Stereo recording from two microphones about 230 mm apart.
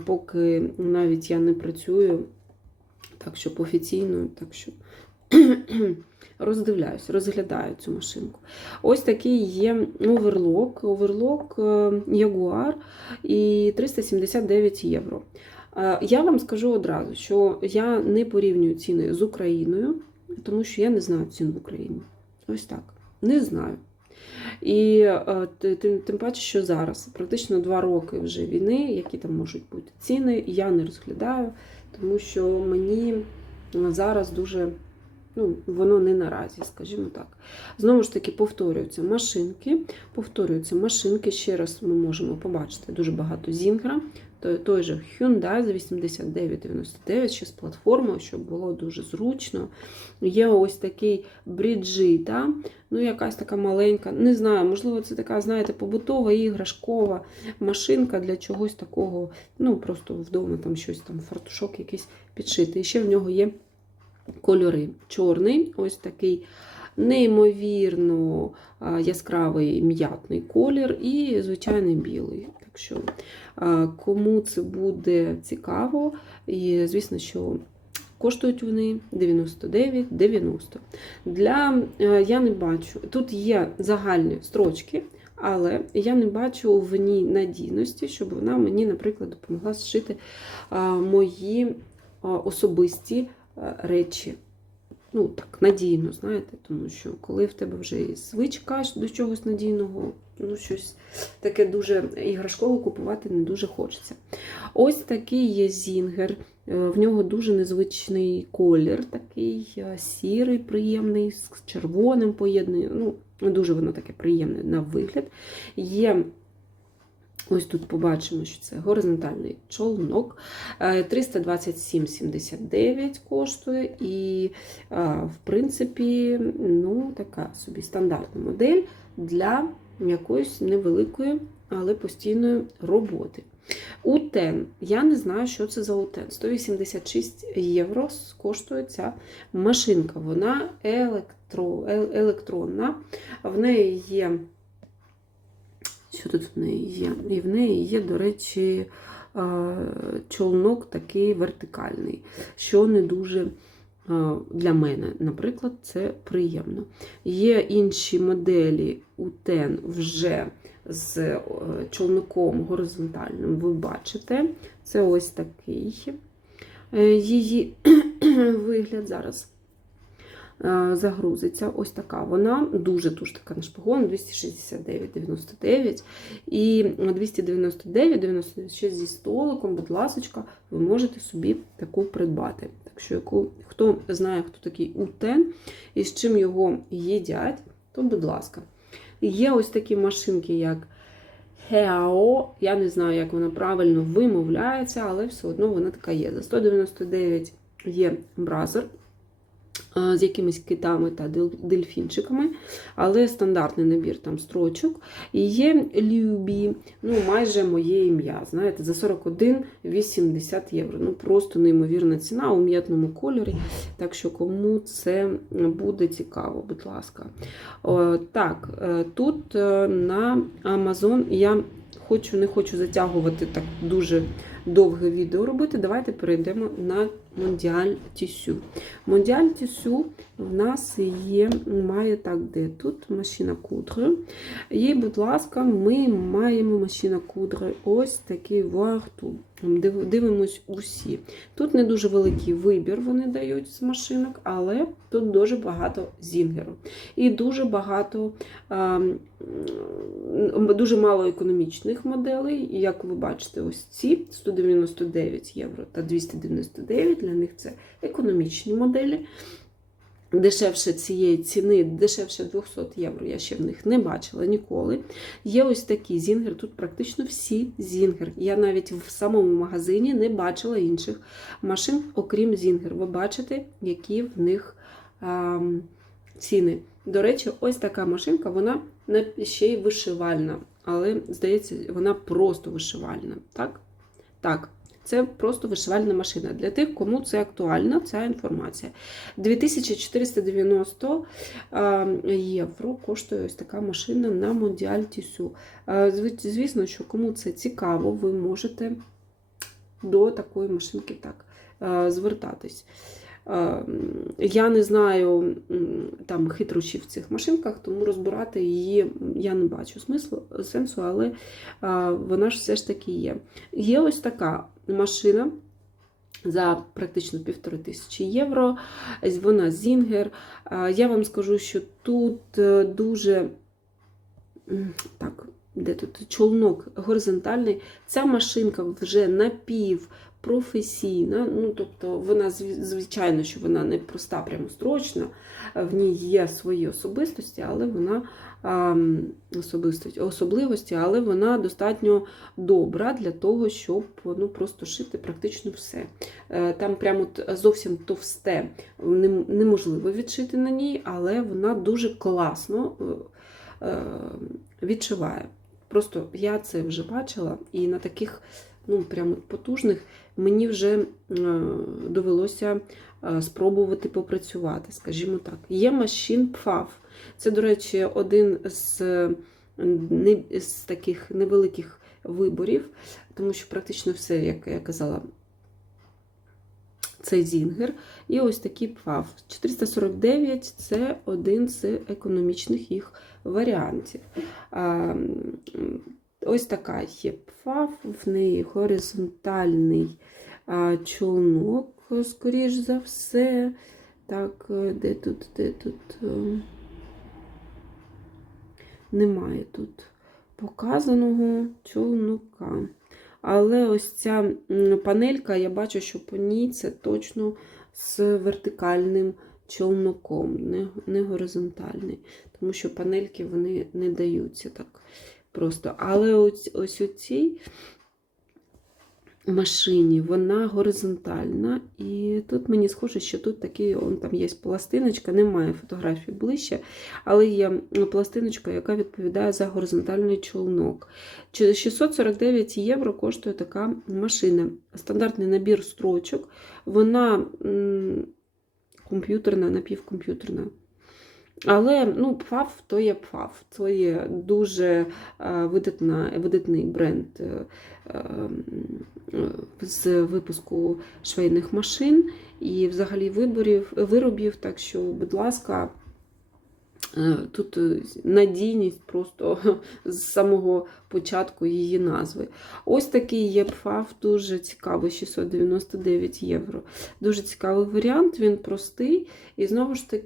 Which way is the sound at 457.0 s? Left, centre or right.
Centre.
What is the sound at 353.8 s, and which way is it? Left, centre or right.
Speech, centre.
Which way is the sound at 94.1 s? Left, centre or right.
Centre.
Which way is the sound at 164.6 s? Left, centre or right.
Centre.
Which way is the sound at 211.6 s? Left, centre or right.
Centre.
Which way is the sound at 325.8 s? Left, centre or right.
Centre.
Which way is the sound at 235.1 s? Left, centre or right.
Centre.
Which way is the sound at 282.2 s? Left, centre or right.
Centre.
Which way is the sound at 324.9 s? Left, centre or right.
Centre.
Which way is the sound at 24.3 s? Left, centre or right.
Centre.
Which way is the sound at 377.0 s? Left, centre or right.
Centre.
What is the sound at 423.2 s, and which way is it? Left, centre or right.
Speech, centre.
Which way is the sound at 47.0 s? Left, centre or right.
Centre.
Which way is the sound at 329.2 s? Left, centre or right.
Centre.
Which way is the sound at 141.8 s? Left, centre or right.
Centre.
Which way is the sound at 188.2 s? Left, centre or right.
Centre.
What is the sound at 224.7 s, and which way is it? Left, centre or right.
Speech, centre.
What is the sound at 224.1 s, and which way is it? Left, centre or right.
Speech, centre.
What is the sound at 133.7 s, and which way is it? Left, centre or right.
Speech, centre.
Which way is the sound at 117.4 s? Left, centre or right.
Centre.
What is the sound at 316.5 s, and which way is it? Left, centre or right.
Speech, centre.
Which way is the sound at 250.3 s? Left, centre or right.
Centre.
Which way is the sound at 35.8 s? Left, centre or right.
Centre.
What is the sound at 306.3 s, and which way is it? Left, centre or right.
Speech, centre.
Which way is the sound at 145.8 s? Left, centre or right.
Centre.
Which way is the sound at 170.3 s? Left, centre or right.
Centre.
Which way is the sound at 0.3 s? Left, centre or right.
Centre.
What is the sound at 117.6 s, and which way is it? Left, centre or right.
Speech, centre.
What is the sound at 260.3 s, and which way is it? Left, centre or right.
Speech, centre.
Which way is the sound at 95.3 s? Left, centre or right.
Centre.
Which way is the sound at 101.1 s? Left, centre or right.
Centre.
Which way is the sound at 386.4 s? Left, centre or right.
Centre.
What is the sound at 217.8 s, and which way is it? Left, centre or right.
Speech, centre.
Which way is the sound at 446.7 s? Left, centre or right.
Centre.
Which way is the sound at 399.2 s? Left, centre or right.
Centre.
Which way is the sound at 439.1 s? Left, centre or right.
Centre.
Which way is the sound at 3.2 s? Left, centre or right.
Centre.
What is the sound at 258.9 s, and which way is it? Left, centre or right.
Speech, centre.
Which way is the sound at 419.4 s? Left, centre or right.
Centre.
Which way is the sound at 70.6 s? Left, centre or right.
Centre.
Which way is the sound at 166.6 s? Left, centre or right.
Centre.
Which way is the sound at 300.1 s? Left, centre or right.
Centre.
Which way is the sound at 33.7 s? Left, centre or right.
Centre.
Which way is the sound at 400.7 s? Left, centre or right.
Centre.